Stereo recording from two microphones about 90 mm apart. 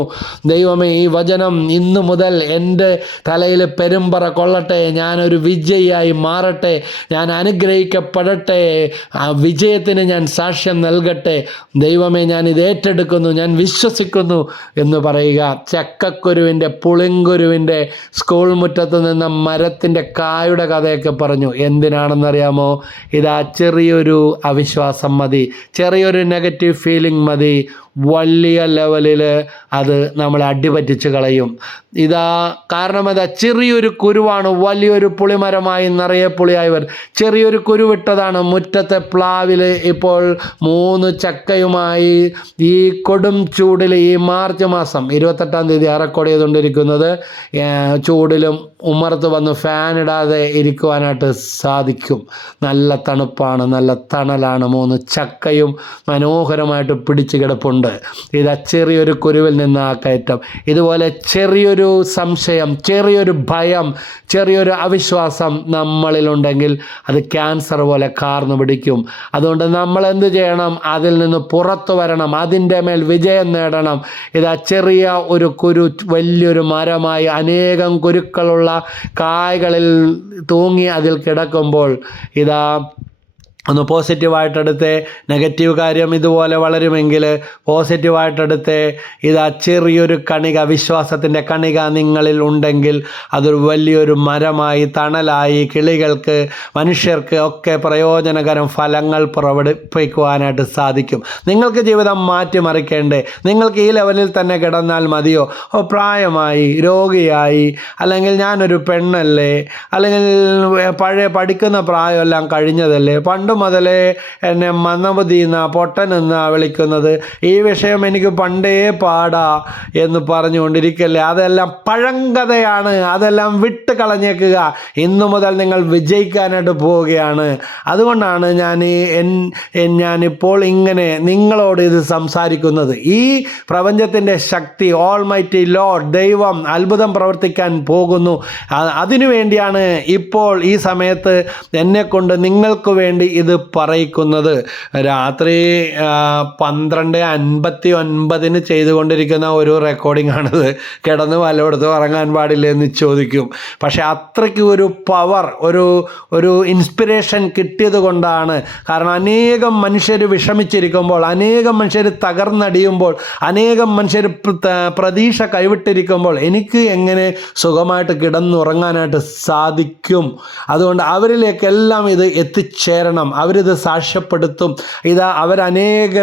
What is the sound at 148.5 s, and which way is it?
Speech, 15° left (ahead or behind).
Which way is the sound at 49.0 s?
40° left (ahead or behind).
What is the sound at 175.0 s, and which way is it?
A man's voice, 20° left (ahead or behind).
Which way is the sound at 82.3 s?
15° left (ahead or behind).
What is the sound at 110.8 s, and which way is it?
Speech, 15° left (ahead or behind).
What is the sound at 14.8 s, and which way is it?
A man's voice, 45° left (ahead or behind).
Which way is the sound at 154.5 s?
30° left (ahead or behind).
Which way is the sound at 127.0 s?
25° left (ahead or behind).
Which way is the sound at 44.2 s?
25° left (ahead or behind).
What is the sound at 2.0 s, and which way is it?
A man's voice, 45° left (ahead or behind).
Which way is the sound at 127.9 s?
20° left (ahead or behind).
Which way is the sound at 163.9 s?
30° left (ahead or behind).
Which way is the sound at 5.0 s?
70° left (ahead or behind).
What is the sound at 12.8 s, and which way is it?
Speech, 70° left (ahead or behind).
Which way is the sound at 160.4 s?
25° left (ahead or behind).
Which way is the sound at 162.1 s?
20° left (ahead or behind).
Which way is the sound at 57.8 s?
25° left (ahead or behind).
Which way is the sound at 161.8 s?
35° left (ahead or behind).